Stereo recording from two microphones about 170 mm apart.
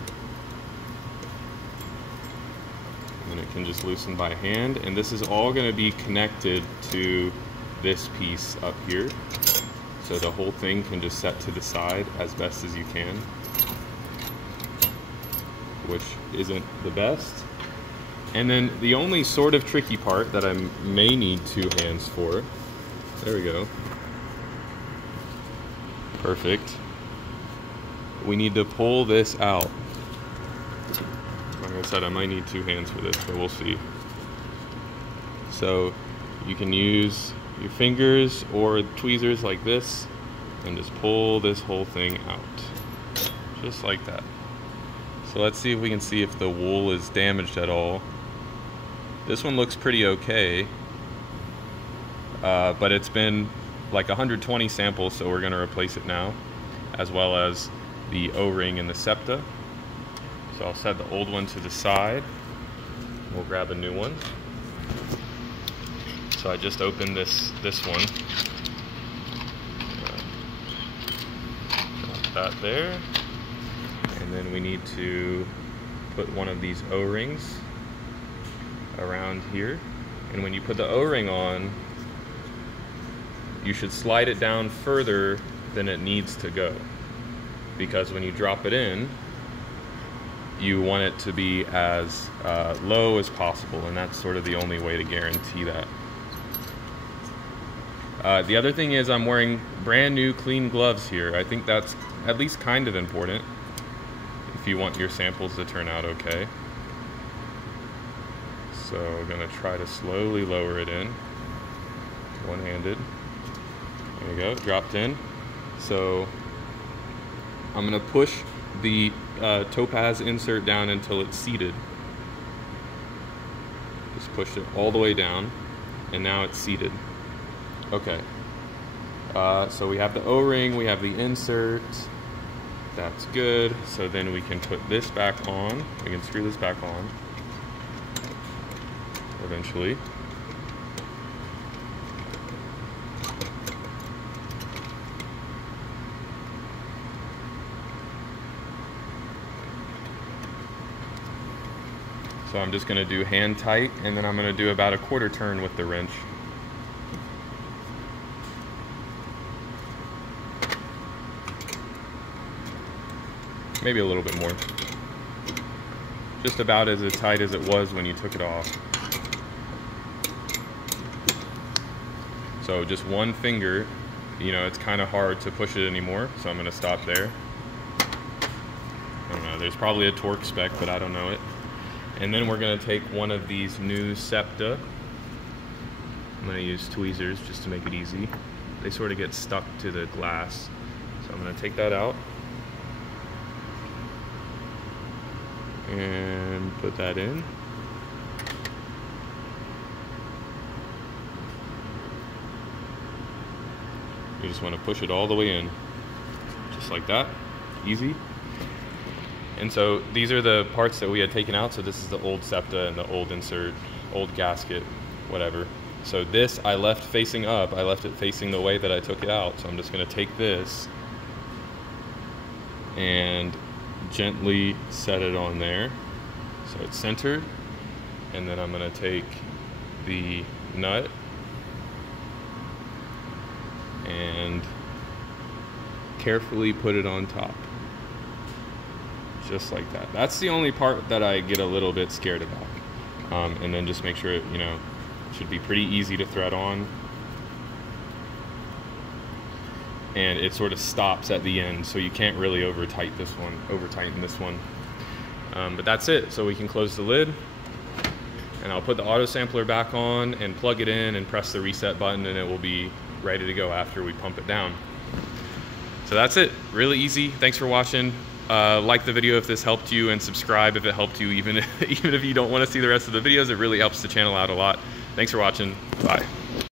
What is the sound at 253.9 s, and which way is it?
Speech, 20° left (ahead or behind).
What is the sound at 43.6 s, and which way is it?
Speech, 5° left (ahead or behind).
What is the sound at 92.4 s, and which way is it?
Speech, 10° left (ahead or behind).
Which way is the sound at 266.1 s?
5° right (ahead or behind).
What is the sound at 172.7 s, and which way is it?
Speech, centre (ahead or behind).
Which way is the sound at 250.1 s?
5° left (ahead or behind).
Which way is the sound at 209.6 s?
Centre (ahead or behind).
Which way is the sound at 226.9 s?
5° left (ahead or behind).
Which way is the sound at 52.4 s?
5° left (ahead or behind).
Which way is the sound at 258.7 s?
5° left (ahead or behind).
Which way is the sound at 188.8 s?
5° left (ahead or behind).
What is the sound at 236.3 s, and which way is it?
Speech, 5° right (ahead or behind).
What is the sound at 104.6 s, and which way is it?
Speech, 5° left (ahead or behind).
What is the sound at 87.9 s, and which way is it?
Speech, 5° left (ahead or behind).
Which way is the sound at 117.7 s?
5° left (ahead or behind).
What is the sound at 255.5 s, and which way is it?
Speech, centre (ahead or behind).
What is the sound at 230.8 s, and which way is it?
Speech, centre (ahead or behind).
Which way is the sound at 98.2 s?
5° left (ahead or behind).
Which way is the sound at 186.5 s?
Centre (ahead or behind).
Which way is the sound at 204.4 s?
Centre (ahead or behind).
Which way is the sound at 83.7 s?
Centre (ahead or behind).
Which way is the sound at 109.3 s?
5° left (ahead or behind).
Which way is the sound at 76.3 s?
Centre (ahead or behind).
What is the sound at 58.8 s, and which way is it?
Speech, 15° left (ahead or behind).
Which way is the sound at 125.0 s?
10° left (ahead or behind).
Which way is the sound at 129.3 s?
15° left (ahead or behind).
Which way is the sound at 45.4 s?
5° left (ahead or behind).